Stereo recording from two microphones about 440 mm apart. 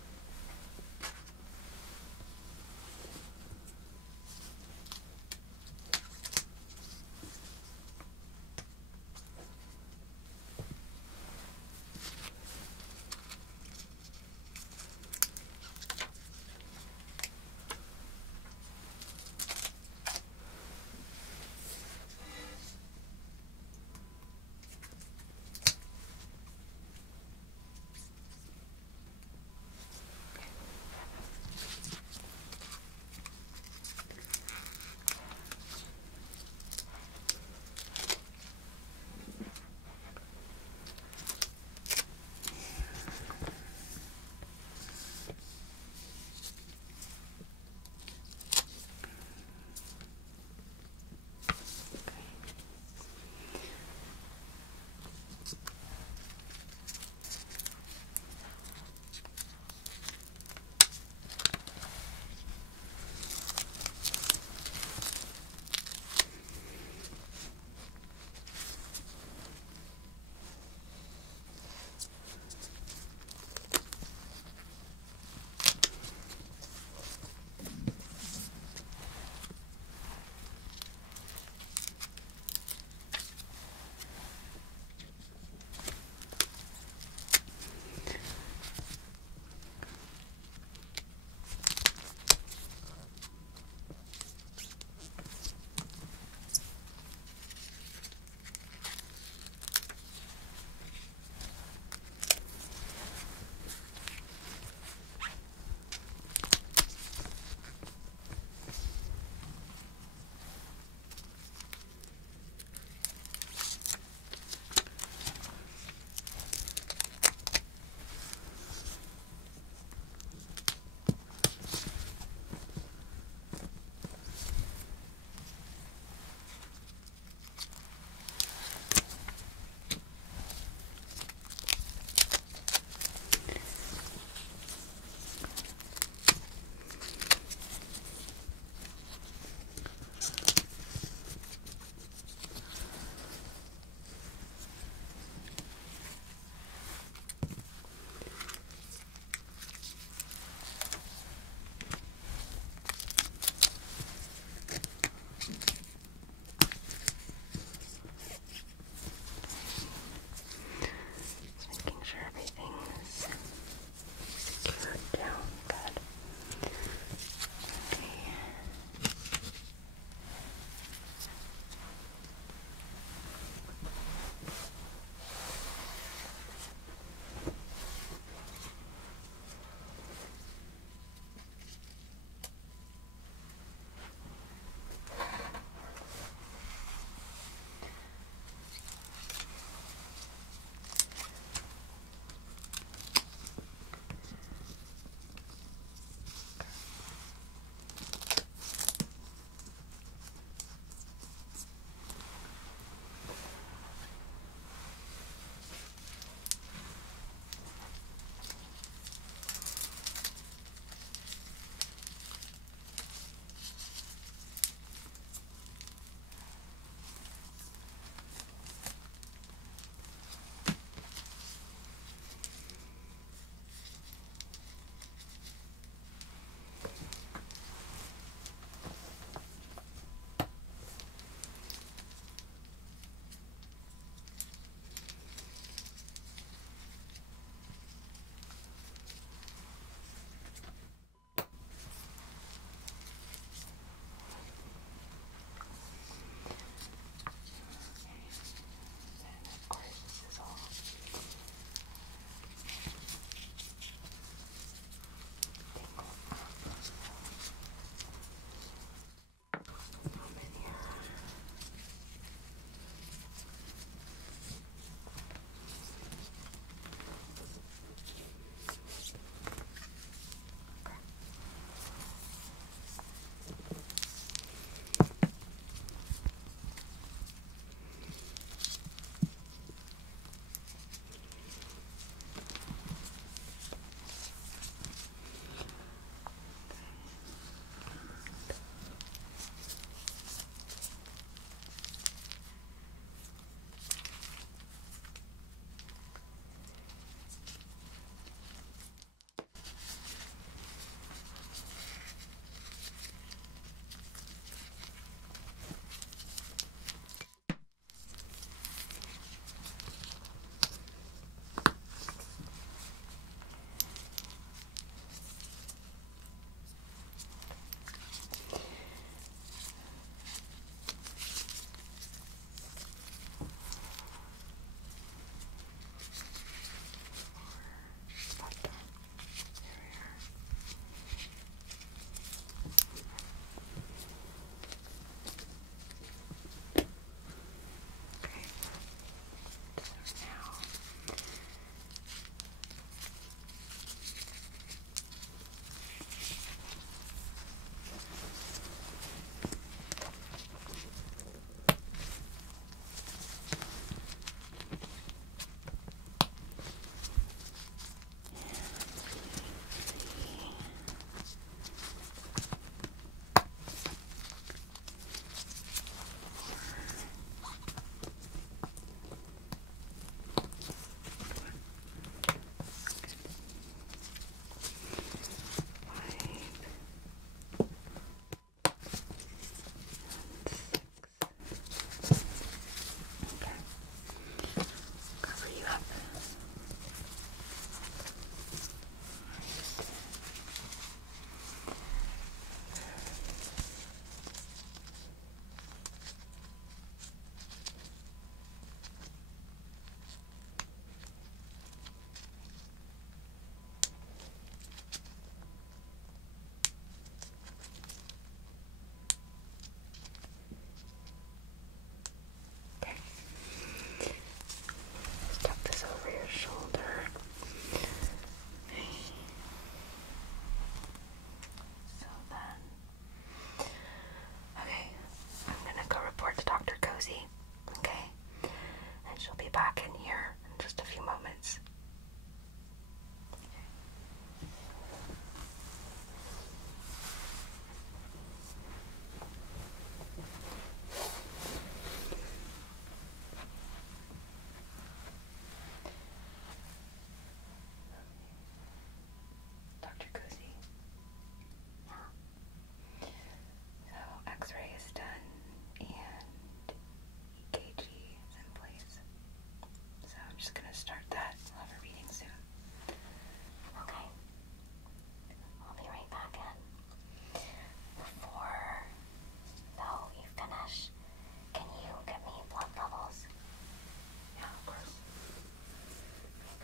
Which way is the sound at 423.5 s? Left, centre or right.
Right.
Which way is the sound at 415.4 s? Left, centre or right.
Right.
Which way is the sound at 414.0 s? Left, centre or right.
Right.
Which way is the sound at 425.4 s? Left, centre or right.
Right.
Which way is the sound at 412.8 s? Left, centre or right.
Right.